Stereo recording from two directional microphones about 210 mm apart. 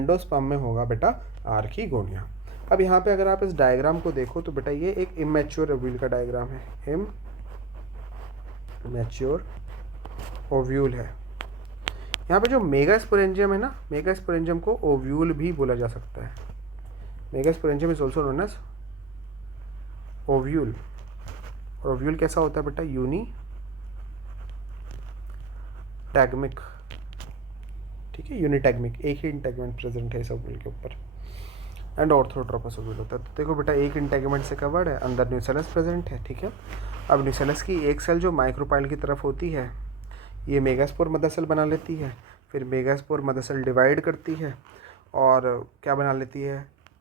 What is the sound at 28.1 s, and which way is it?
Speech, 30° right (ahead or behind).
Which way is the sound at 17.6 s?
30° right (ahead or behind).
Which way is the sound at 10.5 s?
25° right (ahead or behind).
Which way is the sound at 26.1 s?
30° right (ahead or behind).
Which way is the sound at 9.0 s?
30° right (ahead or behind).